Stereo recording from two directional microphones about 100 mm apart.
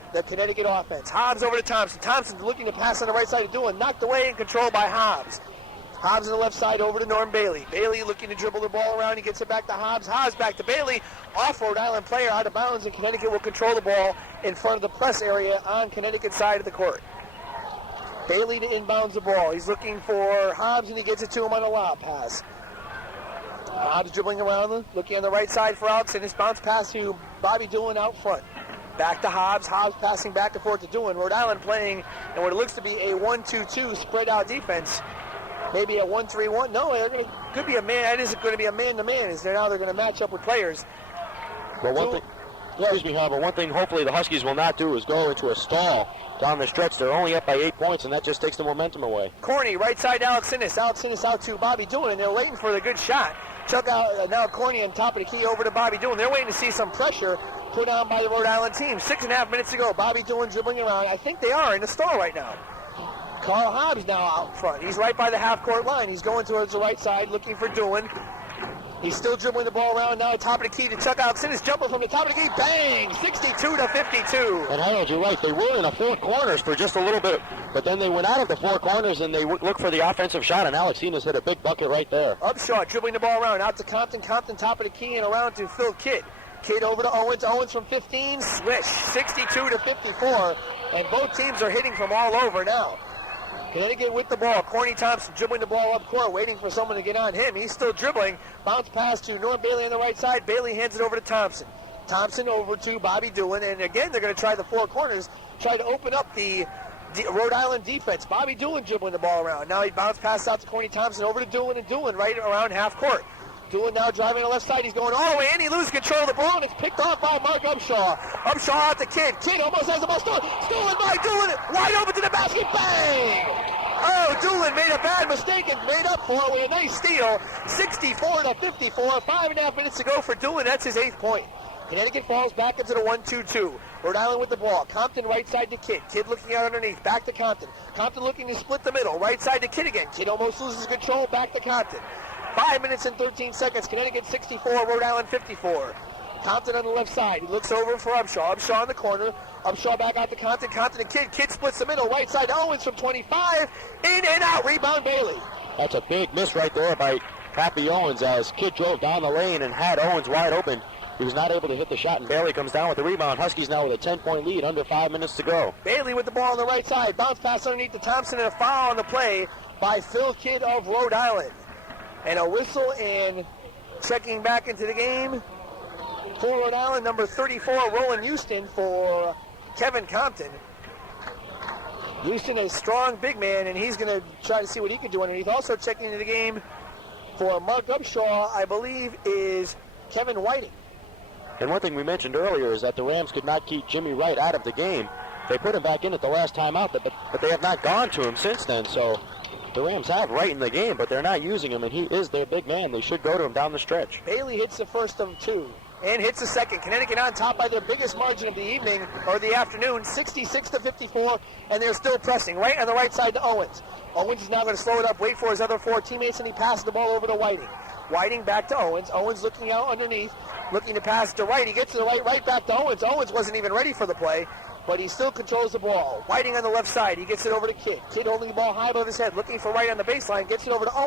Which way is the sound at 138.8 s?
25° right (ahead or behind).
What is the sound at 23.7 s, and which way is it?
Run, 55° right (ahead or behind).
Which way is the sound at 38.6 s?
35° right (ahead or behind).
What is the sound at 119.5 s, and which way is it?
Speech, 60° right (ahead or behind).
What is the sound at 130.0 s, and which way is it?
Speech, 25° right (ahead or behind).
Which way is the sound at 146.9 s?
65° right (ahead or behind).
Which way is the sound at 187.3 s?
45° right (ahead or behind).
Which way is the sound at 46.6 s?
25° right (ahead or behind).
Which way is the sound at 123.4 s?
85° right.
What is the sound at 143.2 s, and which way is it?
Speech, 55° right (ahead or behind).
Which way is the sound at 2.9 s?
30° right (ahead or behind).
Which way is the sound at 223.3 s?
35° right (ahead or behind).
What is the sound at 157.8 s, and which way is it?
Speech, 50° right (ahead or behind).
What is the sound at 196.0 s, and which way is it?
Speech, 60° right (ahead or behind).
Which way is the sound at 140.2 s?
55° right (ahead or behind).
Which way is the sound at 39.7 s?
50° right (ahead or behind).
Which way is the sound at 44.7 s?
35° right (ahead or behind).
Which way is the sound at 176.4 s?
65° right (ahead or behind).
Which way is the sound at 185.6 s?
30° right (ahead or behind).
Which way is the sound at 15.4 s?
50° right (ahead or behind).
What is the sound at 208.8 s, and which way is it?
Speech, 30° right (ahead or behind).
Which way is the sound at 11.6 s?
45° right (ahead or behind).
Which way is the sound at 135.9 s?
30° right (ahead or behind).